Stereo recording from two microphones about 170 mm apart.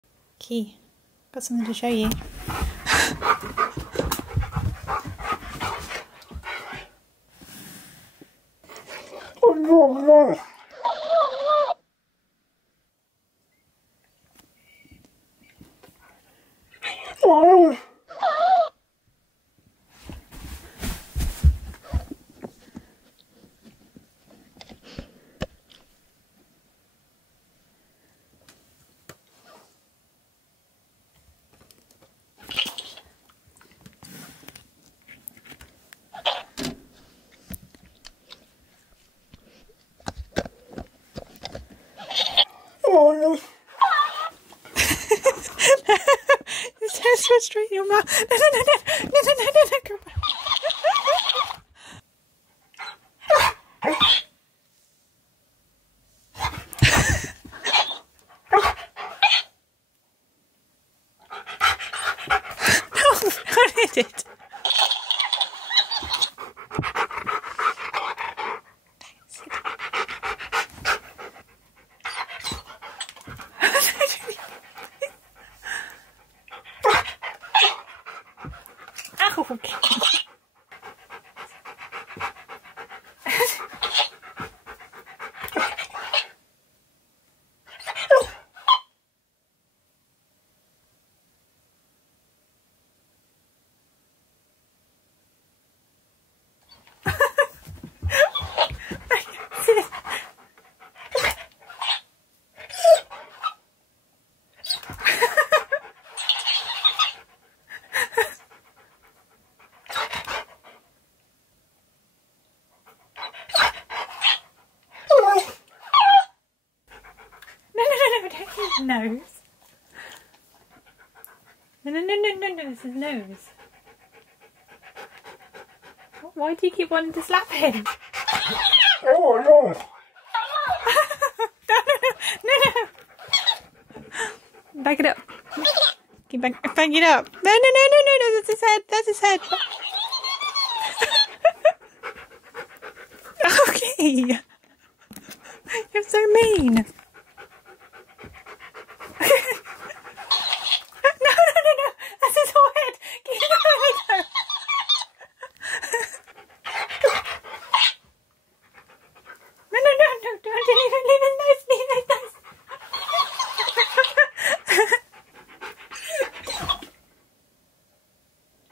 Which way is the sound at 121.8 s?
10° left (ahead or behind).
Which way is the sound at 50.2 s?
15° left (ahead or behind).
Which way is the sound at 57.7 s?
20° left (ahead or behind).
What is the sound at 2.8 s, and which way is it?
Gasp, centre (ahead or behind).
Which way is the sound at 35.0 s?
25° right (ahead or behind).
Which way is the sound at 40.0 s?
Centre (ahead or behind).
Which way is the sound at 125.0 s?
5° left (ahead or behind).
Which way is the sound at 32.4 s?
Centre (ahead or behind).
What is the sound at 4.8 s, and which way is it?
Dog, 5° left (ahead or behind).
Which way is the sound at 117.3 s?
10° left (ahead or behind).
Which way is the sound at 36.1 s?
Centre (ahead or behind).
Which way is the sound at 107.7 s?
10° left (ahead or behind).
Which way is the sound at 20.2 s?
Centre (ahead or behind).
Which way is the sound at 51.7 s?
Centre (ahead or behind).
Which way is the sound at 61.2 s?
Centre (ahead or behind).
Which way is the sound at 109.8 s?
5° left (ahead or behind).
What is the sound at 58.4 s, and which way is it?
Dog, centre (ahead or behind).